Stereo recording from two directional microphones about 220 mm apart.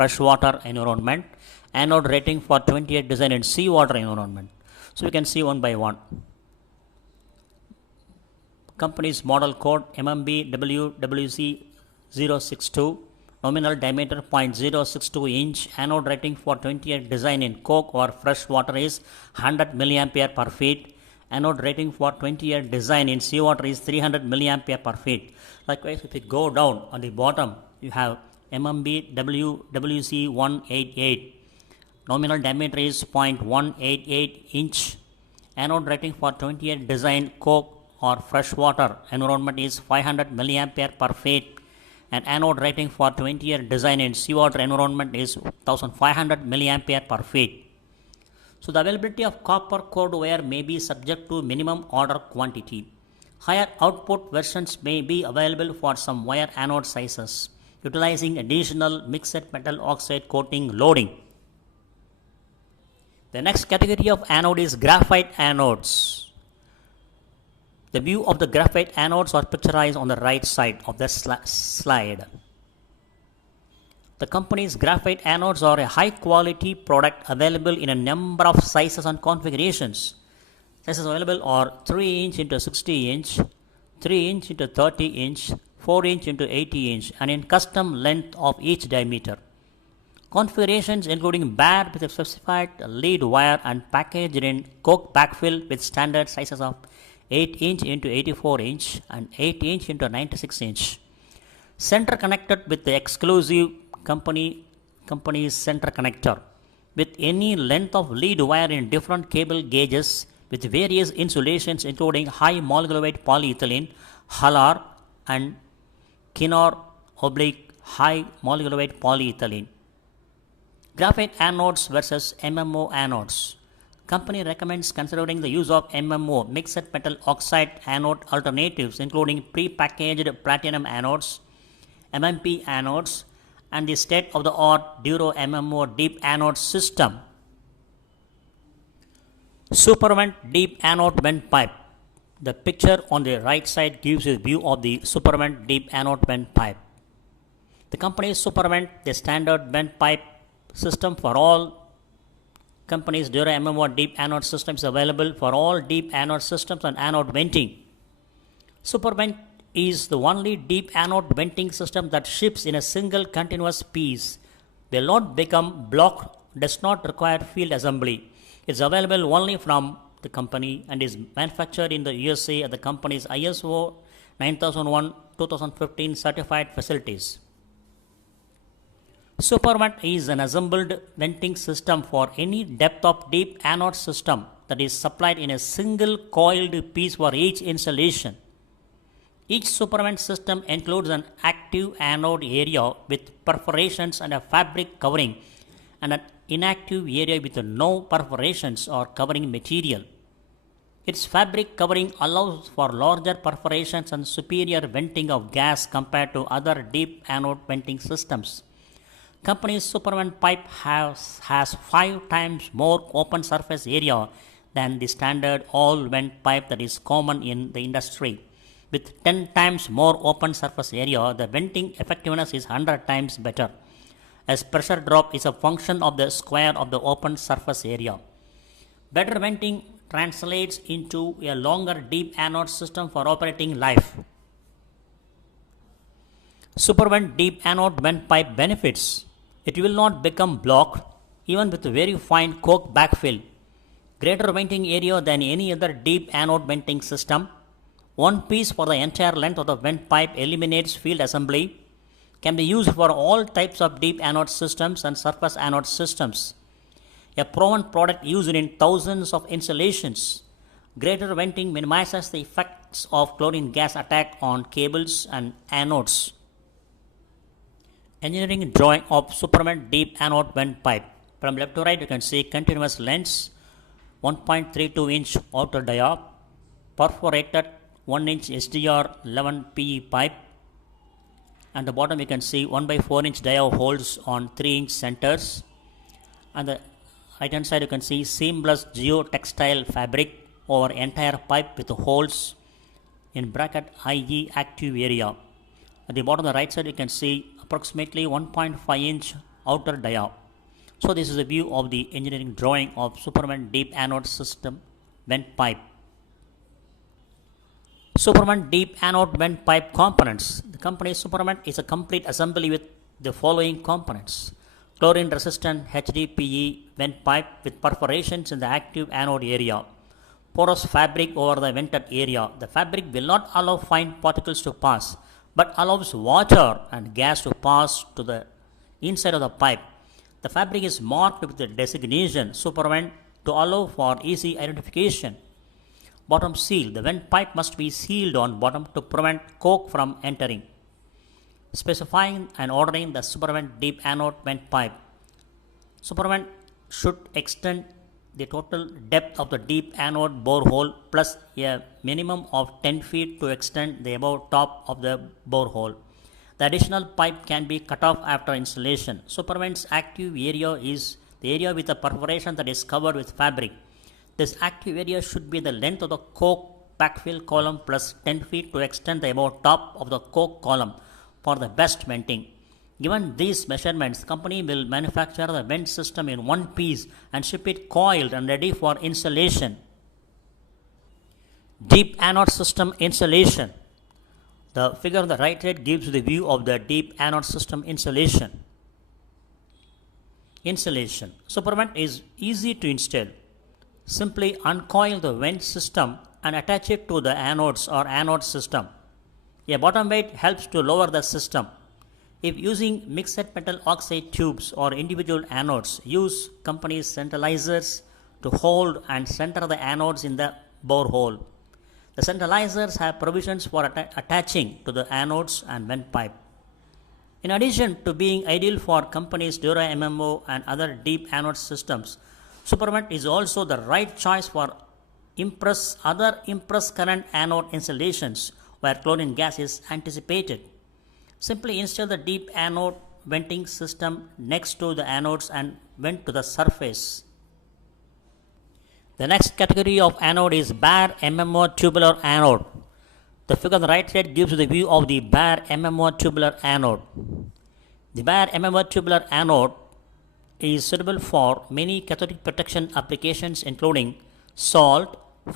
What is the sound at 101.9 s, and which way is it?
A man's voice, 50° left (ahead or behind).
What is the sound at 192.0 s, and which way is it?
Speech, 50° left (ahead or behind).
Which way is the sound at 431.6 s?
50° left (ahead or behind).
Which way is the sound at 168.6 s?
50° left (ahead or behind).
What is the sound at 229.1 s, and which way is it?
A woman's voice, 50° left (ahead or behind).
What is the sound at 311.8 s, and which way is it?
Speech, 50° left (ahead or behind).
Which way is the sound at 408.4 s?
50° left (ahead or behind).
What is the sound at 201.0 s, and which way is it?
Speech, 50° left (ahead or behind).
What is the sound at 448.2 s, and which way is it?
Speech, 50° left (ahead or behind).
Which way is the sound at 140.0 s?
50° left (ahead or behind).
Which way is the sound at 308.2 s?
50° left (ahead or behind).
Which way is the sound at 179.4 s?
50° left (ahead or behind).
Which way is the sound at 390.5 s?
45° left (ahead or behind).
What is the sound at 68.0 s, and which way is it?
A man's voice, 50° left (ahead or behind).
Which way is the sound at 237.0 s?
50° left (ahead or behind).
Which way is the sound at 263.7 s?
50° left (ahead or behind).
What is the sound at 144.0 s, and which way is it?
A man's voice, 50° left (ahead or behind).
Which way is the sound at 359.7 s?
50° left (ahead or behind).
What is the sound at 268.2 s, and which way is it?
Speech, 45° left (ahead or behind).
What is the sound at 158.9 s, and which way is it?
A man's voice, 50° left (ahead or behind).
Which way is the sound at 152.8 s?
50° left (ahead or behind).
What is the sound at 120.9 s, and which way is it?
Speech, 50° left (ahead or behind).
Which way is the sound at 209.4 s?
50° left (ahead or behind).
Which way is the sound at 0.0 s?
50° left (ahead or behind).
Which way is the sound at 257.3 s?
50° left (ahead or behind).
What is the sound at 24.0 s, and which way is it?
Speech, 50° left (ahead or behind).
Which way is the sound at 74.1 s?
50° left (ahead or behind).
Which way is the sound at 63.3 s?
50° left (ahead or behind).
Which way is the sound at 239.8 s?
50° left (ahead or behind).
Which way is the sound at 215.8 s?
50° left (ahead or behind).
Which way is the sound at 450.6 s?
50° left (ahead or behind).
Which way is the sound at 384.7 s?
50° left (ahead or behind).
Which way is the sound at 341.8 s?
50° left (ahead or behind).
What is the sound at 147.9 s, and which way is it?
A man's voice, 50° left (ahead or behind).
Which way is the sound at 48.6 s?
50° left (ahead or behind).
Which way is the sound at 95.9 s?
50° left (ahead or behind).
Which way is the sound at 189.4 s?
50° left (ahead or behind).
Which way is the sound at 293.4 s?
50° left (ahead or behind).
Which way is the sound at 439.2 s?
45° left (ahead or behind).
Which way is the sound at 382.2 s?
50° left (ahead or behind).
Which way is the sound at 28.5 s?
50° left (ahead or behind).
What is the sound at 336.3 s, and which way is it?
A man's voice, 50° left (ahead or behind).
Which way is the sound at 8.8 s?
50° left (ahead or behind).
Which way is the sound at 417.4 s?
50° left (ahead or behind).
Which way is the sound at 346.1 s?
50° left (ahead or behind).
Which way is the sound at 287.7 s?
50° left (ahead or behind).